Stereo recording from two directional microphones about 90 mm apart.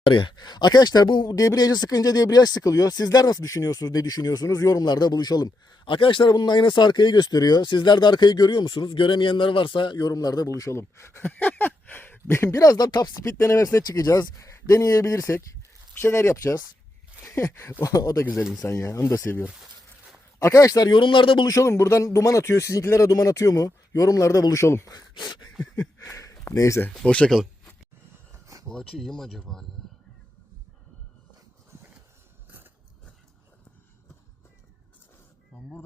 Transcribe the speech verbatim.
Ya. Arkadaşlar bu debriyajı sıkınca debriyaj sıkılıyor. Sizler nasıl düşünüyorsunuz? Ne düşünüyorsunuz? Yorumlarda buluşalım. Arkadaşlar bunun aynası arkayı gösteriyor. Sizler de arkayı görüyor musunuz? Göremeyenler varsa yorumlarda buluşalım. Birazdan top speed denemesine çıkacağız. Deneyebilirsek bir şeyler yapacağız. o, o da güzel insan ya. Onu da seviyorum. Arkadaşlar yorumlarda buluşalım. Buradan duman atıyor. Sizinkilere duman atıyor mu? Yorumlarda buluşalım. Neyse. Hoşça kalın. Bu açı iyi mi acaba ya? Ben burada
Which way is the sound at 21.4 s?
35° left (ahead or behind).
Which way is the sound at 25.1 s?
55° left (ahead or behind).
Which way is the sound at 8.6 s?
60° left (ahead or behind).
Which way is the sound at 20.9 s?
65° left (ahead or behind).